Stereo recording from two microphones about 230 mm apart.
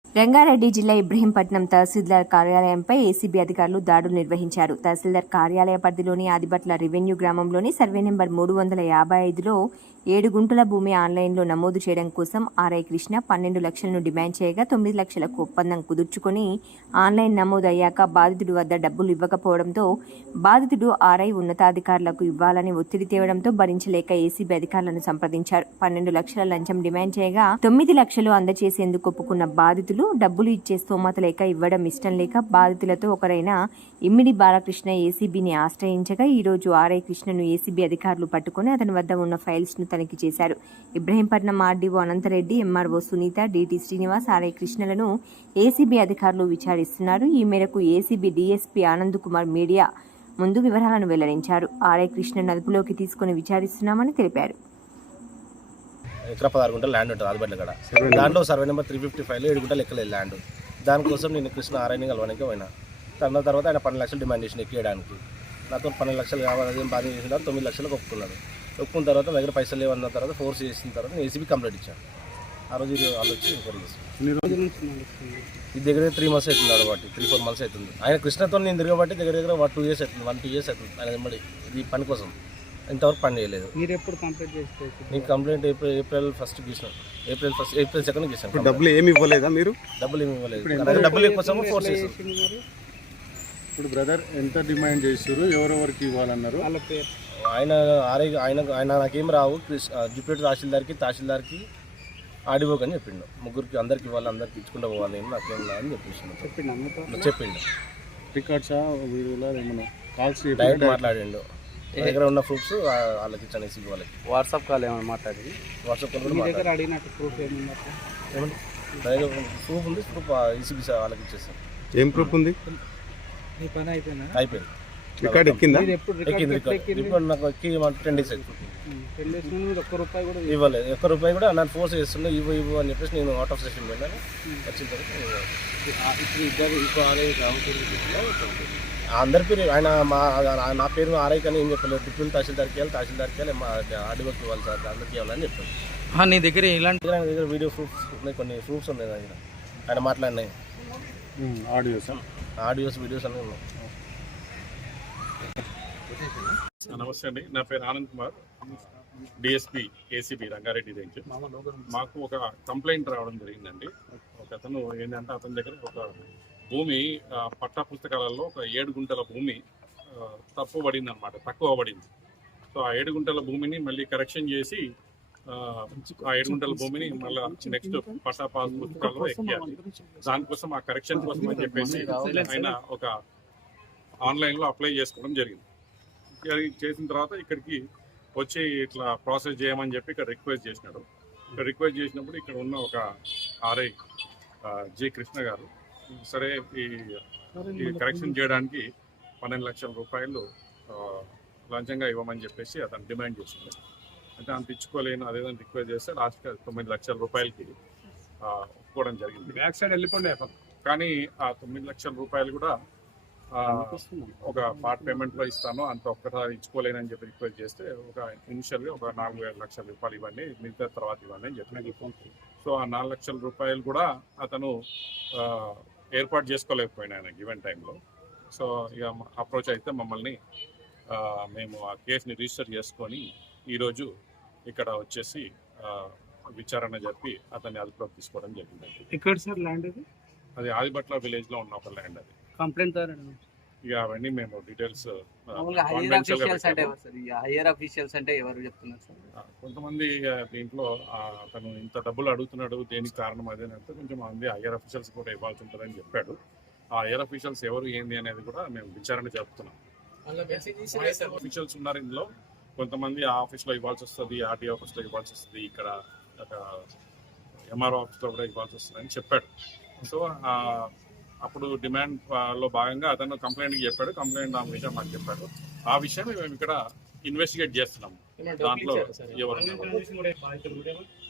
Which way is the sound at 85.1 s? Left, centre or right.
Centre.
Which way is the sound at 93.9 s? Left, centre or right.
Left.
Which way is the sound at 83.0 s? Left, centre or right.
Centre.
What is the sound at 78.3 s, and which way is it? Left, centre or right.
Speech, centre.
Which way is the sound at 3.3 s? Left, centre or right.
Right.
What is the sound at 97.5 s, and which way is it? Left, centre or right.
Speech, centre.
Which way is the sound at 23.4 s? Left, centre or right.
Right.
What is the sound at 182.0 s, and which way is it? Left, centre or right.
Speech, right.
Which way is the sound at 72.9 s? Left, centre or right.
Right.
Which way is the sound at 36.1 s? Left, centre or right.
Right.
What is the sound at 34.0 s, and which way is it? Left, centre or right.
A woman's voice, centre.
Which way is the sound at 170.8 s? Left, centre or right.
Centre.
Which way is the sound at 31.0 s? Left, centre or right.
Right.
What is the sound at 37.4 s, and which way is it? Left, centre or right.
A woman's voice, centre.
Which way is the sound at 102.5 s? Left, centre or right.
Centre.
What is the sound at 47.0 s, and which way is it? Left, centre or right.
A woman's voice, right.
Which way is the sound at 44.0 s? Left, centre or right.
Right.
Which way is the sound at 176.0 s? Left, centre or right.
Centre.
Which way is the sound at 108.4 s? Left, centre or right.
Left.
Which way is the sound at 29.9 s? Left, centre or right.
Right.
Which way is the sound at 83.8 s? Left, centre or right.
Left.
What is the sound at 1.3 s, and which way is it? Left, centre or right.
A woman's voice, right.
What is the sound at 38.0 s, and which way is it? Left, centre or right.
A woman's voice, right.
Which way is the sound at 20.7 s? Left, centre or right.
Right.